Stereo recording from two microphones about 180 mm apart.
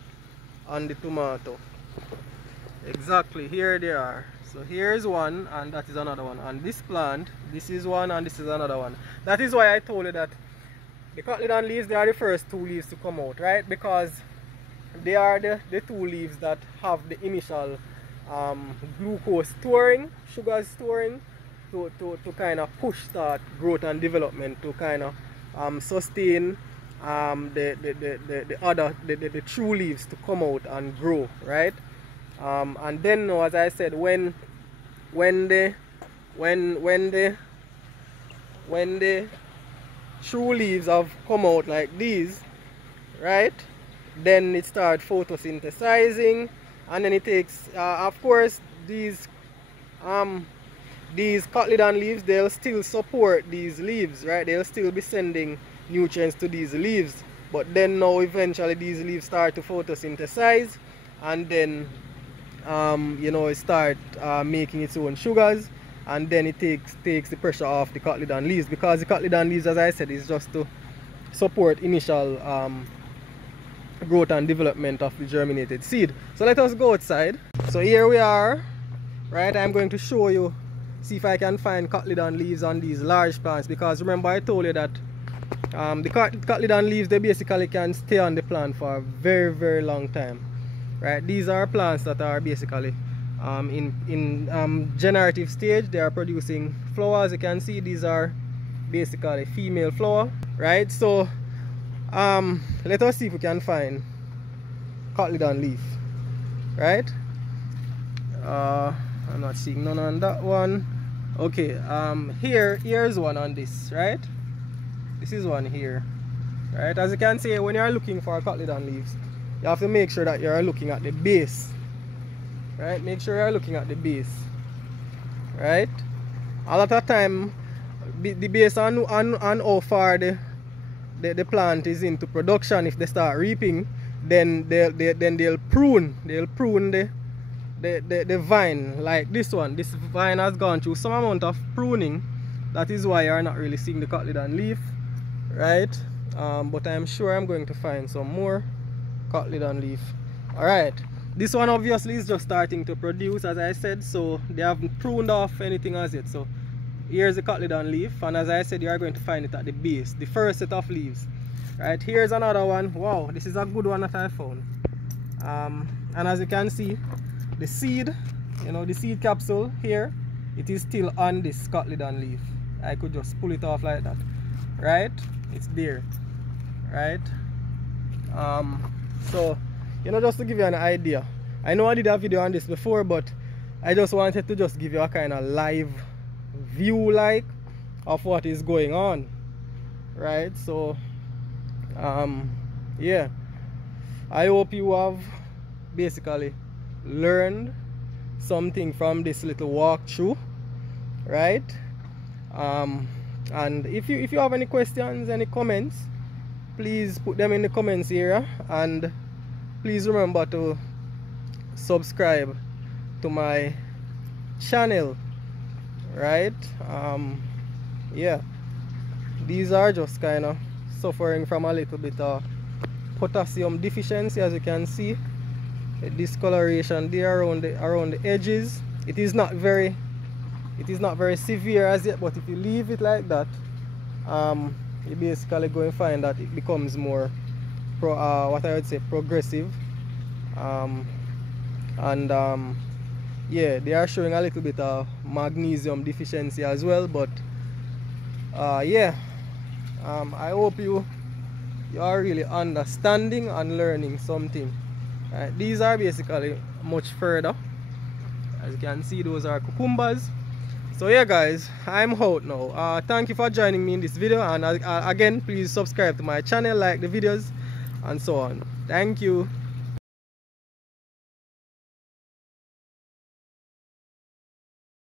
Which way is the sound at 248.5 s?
15° right (ahead or behind).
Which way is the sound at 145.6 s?
20° left (ahead or behind).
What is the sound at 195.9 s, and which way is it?
Speech, 5° right (ahead or behind).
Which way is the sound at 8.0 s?
15° right (ahead or behind).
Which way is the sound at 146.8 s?
5° left (ahead or behind).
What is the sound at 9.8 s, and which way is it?
Speech, 15° right (ahead or behind).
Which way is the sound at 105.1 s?
20° right (ahead or behind).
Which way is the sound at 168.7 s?
20° right (ahead or behind).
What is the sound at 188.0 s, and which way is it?
Speech, 30° right (ahead or behind).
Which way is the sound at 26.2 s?
25° right (ahead or behind).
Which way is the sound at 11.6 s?
15° right (ahead or behind).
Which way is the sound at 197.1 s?
20° right (ahead or behind).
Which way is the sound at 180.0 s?
20° right (ahead or behind).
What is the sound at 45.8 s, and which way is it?
Speech, 10° right (ahead or behind).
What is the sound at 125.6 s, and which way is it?
Speech, 5° right (ahead or behind).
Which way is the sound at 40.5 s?
10° right (ahead or behind).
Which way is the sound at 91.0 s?
10° right (ahead or behind).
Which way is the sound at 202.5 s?
10° right (ahead or behind).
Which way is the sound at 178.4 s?
Centre (ahead or behind).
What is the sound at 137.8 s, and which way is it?
Speech, 10° right (ahead or behind).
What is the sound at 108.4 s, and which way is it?
Speech, 5° right (ahead or behind).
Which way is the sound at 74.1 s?
20° right (ahead or behind).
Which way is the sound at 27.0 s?
10° right (ahead or behind).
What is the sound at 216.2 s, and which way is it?
Speech, 20° right (ahead or behind).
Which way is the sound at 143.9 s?
5° left (ahead or behind).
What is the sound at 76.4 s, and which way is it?
Speech, 10° left (ahead or behind).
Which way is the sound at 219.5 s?
15° right (ahead or behind).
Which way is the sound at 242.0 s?
5° right (ahead or behind).